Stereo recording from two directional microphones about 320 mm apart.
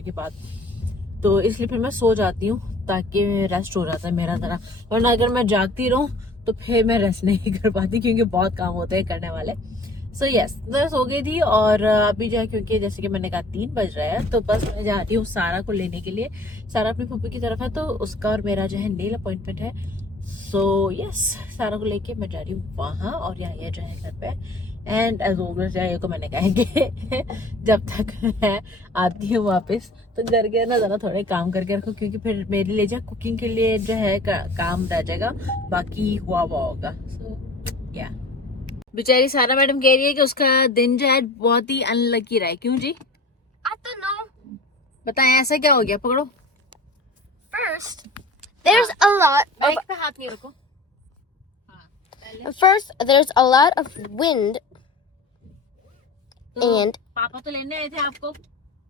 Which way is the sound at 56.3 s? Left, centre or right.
Centre.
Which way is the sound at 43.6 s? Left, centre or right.
Centre.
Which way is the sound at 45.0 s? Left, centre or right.
Left.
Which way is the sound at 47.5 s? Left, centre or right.
Centre.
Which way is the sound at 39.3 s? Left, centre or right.
Left.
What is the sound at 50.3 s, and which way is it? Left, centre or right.
Speech, centre.